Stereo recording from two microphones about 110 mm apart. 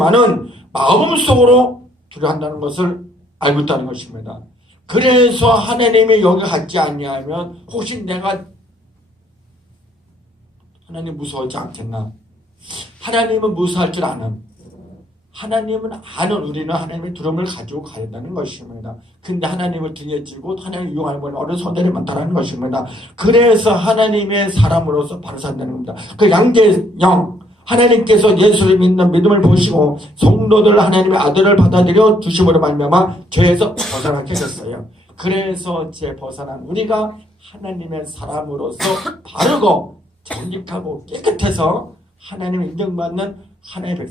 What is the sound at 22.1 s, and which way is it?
A man's voice, 50° right (ahead or behind).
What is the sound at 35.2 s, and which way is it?
A man's voice, 55° right (ahead or behind).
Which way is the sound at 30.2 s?
50° right (ahead or behind).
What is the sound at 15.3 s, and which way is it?
A man's voice, 50° right (ahead or behind).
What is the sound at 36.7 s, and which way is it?
A man's voice, 55° right (ahead or behind).